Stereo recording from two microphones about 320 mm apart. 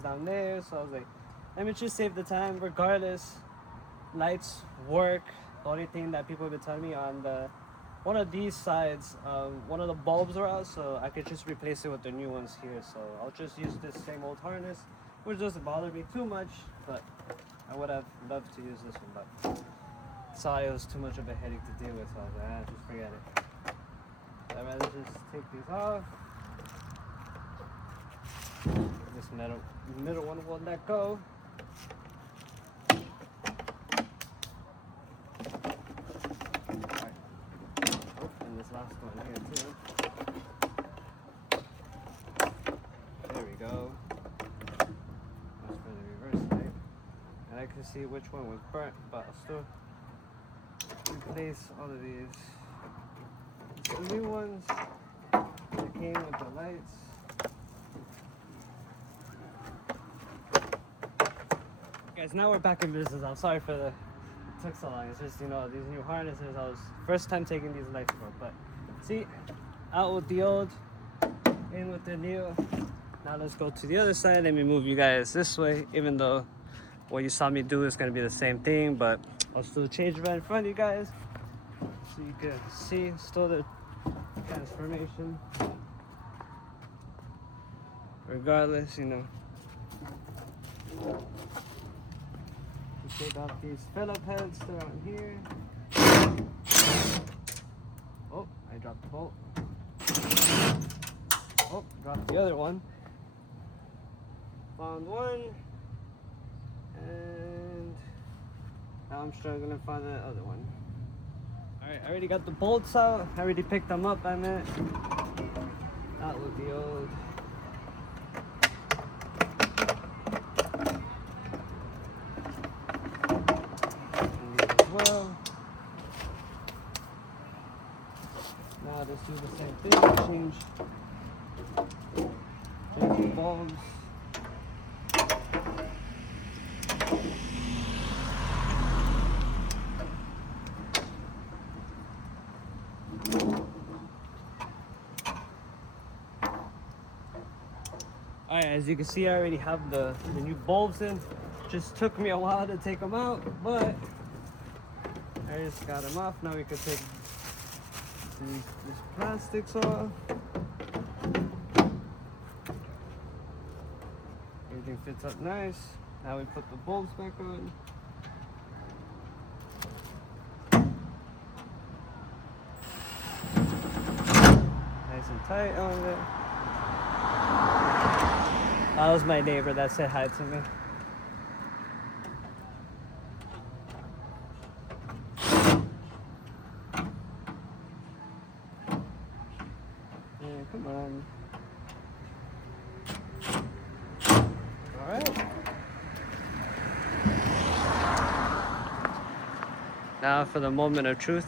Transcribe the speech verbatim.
down there, so I was like, let me just save the time regardless. Lights work. The only thing that people have been telling me on the one of these sides, um, one of the bulbs are out, so I could just replace it with the new ones here. So I'll just use this same old harness, which doesn't bother me too much, but I would have loved to use this one, but saw it was too much of a headache to deal with, so I was like, ah, just forget it. I'd rather just take these off. This middle, middle one will let go. Last one here too. There we go. That's for the reverse light. And I can see which one was burnt, but I'll still replace all of these. The new ones that came with the lights. Guys, now we're back in business. I'm sorry for the it took so long. It's just, you know, these new harnesses. I was first time taking these lights for, but see, out with the old, in with the new. Now let's go to the other side. Let me move you guys this way, even though what you saw me do is gonna be the same thing, but I'll still change right in front of you guys so you can see still the transformation. Regardless, you know. Take off these Phillip heads that are on here. Oh, I dropped the bolt. Oh, dropped the other one. Found one. And now I'm struggling to find the other one. Alright, I already got the bolts out. I already picked them up, I meant. That would be old. Well, now let's do the same thing. Change, change the bulbs. Alright, as you can see, I already have the, the new bulbs in. Just took me a while to take them out, but I just got them off. Now we can take these, these plastics off. Everything fits up nice. Now we put the bulbs back on. Nice and tight on there. That was my neighbor that said hi to me. Come on. Alright. Now for the moment of truth.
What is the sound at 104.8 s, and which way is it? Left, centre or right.
Speech, centre.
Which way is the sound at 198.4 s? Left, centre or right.
Centre.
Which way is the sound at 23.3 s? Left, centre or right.
Centre.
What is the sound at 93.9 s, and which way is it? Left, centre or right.
Speech, centre.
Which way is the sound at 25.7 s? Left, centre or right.
Centre.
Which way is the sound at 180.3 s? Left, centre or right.
Right.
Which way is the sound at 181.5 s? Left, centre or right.
Right.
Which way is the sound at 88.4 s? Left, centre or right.
Left.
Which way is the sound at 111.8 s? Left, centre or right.
Left.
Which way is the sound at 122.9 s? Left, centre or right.
Centre.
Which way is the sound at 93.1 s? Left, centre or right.
Centre.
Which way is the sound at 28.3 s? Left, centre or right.
Centre.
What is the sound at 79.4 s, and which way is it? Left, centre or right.
Speech, right.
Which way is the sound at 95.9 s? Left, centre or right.
Centre.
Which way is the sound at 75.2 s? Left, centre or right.
Centre.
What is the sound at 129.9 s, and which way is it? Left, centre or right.
Door, centre.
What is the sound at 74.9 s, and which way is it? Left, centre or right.
Speech, centre.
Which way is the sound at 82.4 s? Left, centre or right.
Left.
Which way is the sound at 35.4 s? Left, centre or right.
Centre.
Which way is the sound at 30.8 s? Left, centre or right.
Centre.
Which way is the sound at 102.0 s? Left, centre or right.
Centre.